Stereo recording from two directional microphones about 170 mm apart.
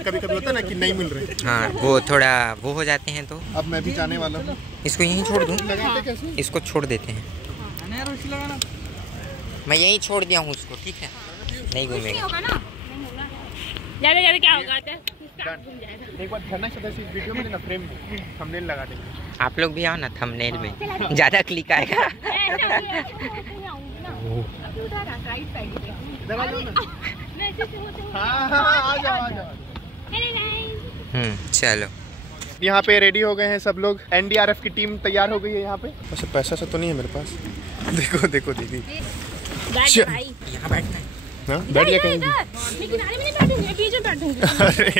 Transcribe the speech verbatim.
कभी कभी होता है ना कि नहीं मिल रहे। हाँ वो थोड़ा वो हो जाते हैं। तो अब मैं भी जाने वाला हूँ। इसको यहीं छोड़ दूँ? इसको छोड़ देते हैं। मैं यहीं छोड़ दिया हूँ उसको, ठीक है? नहीं घूमेगा। ज़्यादा क्या होगा? एक बार करना चाहिए इस वीडियो में ना, फ्रेम में थंबनेल लगा देंगे। आप लोग भी आओ ना थंबनेल में, ज़्यादा क्लिक आएगा। हम्म चलो, यहाँ पे रेडी हो गए हैं सब लोग। एन डी आर एफ की टीम तैयार हो गई है यहाँ पे। वैसे पैसा सा तो नहीं है मेरे पास। देखो देखो दीदी, यहाँ बैठना है। बैठ गया कहीं?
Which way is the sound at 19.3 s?
5° right (ahead or behind).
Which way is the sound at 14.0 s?
35° left (ahead or behind).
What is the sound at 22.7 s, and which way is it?
Speech, 10° left (ahead or behind).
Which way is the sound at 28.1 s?
30° left (ahead or behind).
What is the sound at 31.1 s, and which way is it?
Speech, 10° left (ahead or behind).